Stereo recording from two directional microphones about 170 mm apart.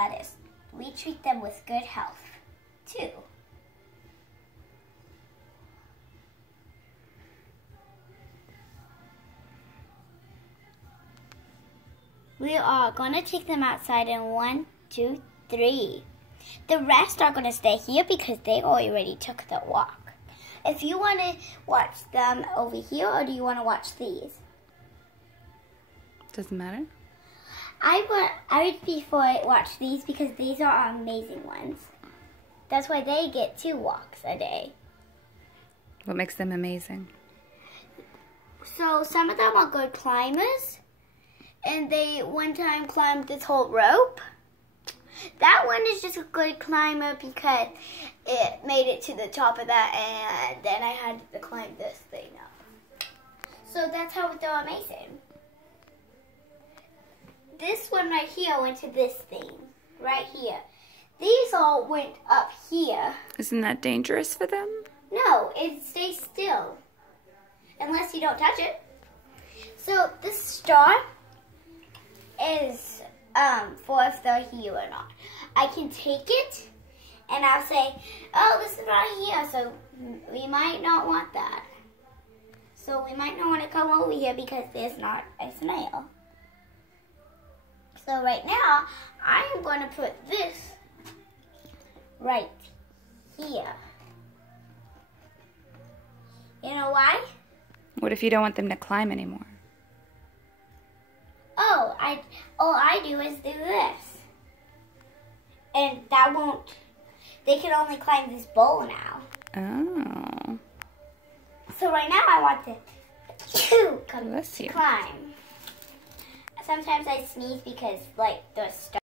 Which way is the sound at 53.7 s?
20° left (ahead or behind).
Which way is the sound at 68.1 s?
55° left (ahead or behind).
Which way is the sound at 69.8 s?
20° left (ahead or behind).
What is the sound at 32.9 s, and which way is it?
Speech, 25° left (ahead or behind).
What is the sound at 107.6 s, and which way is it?
A woman's voice, 45° left (ahead or behind).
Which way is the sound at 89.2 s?
20° left (ahead or behind).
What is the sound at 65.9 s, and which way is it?
A woman's voice, 55° left (ahead or behind).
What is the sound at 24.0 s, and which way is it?
A child's voice, 20° left (ahead or behind).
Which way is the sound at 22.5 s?
20° left (ahead or behind).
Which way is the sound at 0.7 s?
15° left (ahead or behind).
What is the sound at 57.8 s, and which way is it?
A woman's voice, 50° left (ahead or behind).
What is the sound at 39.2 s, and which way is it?
A woman's voice, 40° left (ahead or behind).